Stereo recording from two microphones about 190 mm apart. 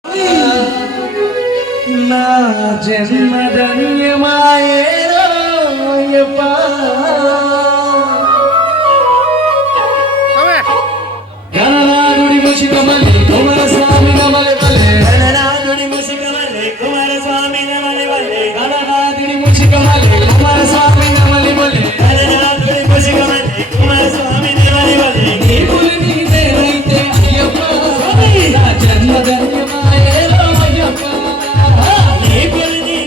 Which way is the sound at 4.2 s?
15° right (ahead or behind).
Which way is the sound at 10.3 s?
5° right (ahead or behind).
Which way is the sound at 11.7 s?
25° right (ahead or behind).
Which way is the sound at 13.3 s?
30° right (ahead or behind).